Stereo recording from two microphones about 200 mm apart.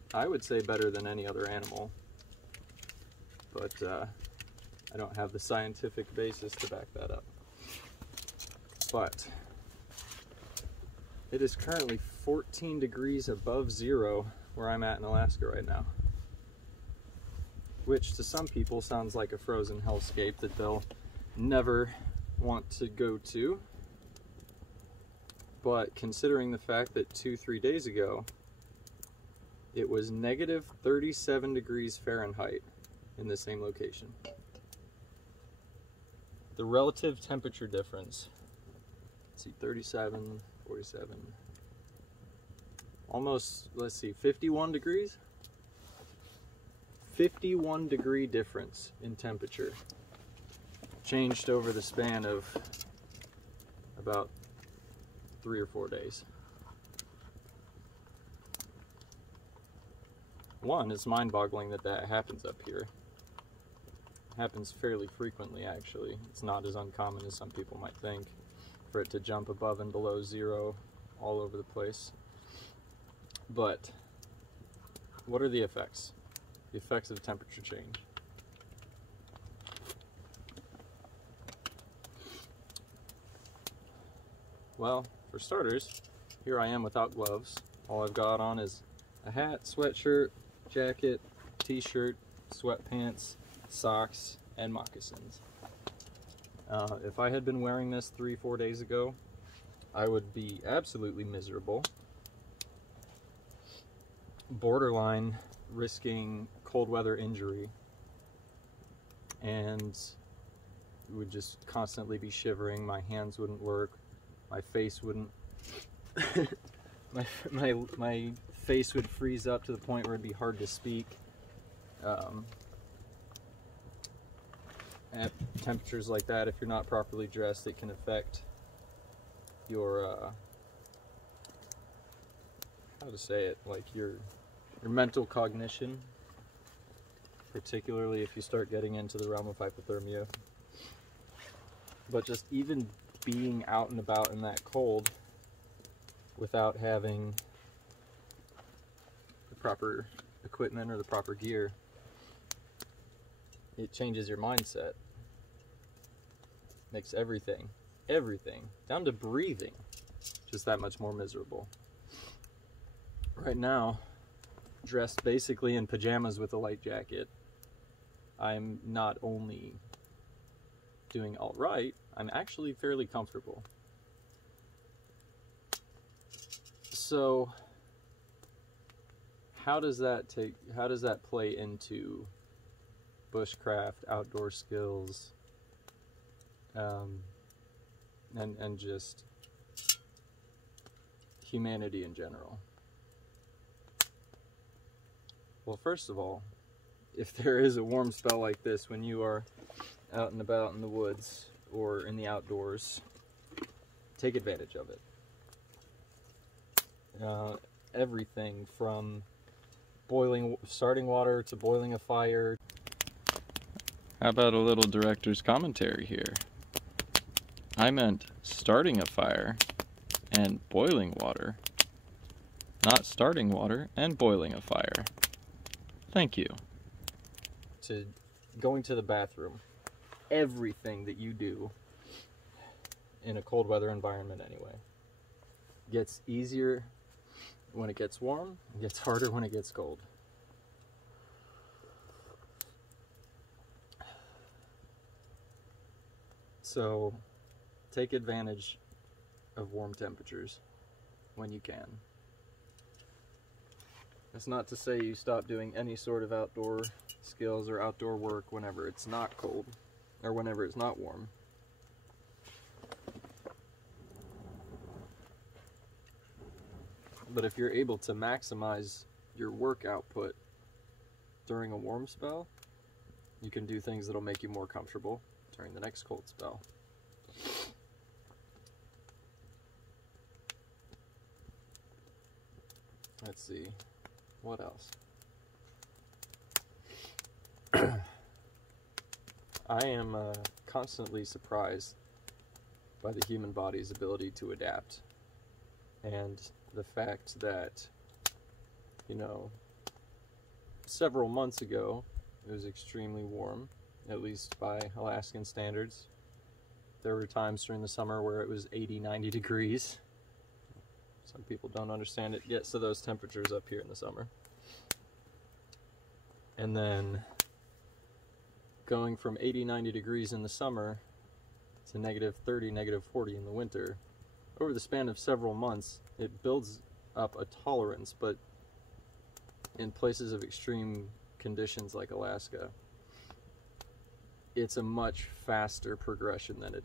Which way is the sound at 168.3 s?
20° left (ahead or behind).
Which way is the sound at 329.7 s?
20° left (ahead or behind).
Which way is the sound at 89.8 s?
20° left (ahead or behind).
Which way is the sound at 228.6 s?
20° left (ahead or behind).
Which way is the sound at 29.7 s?
15° left (ahead or behind).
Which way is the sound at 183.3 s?
20° left (ahead or behind).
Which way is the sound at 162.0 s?
20° left (ahead or behind).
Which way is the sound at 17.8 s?
15° left (ahead or behind).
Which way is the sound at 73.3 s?
25° left (ahead or behind).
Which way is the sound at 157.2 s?
20° left (ahead or behind).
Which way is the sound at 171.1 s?
20° left (ahead or behind).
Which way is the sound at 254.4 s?
10° left (ahead or behind).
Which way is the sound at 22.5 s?
20° left (ahead or behind).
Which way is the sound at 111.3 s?
15° left (ahead or behind).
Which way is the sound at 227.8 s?
25° left (ahead or behind).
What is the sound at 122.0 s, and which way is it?
Speech, 25° left (ahead or behind).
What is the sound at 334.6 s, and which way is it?
Speech, 20° left (ahead or behind).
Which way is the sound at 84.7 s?
20° left (ahead or behind).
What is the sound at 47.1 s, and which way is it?
Speech, 10° left (ahead or behind).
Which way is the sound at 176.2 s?
20° left (ahead or behind).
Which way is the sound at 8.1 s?
15° left (ahead or behind).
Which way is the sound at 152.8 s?
20° left (ahead or behind).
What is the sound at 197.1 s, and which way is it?
Speech, 20° left (ahead or behind).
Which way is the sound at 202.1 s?
10° left (ahead or behind).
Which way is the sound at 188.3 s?
20° left (ahead or behind).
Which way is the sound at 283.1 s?
20° left (ahead or behind).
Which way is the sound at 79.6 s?
25° left (ahead or behind).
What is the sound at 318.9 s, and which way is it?
Speech, 20° left (ahead or behind).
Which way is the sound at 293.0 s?
15° left (ahead or behind).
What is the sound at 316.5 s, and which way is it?
Speech, 20° left (ahead or behind).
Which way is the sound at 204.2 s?
15° left (ahead or behind).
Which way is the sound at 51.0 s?
20° left (ahead or behind).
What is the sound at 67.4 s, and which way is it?
Speech, 20° left (ahead or behind).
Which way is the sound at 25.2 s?
15° left (ahead or behind).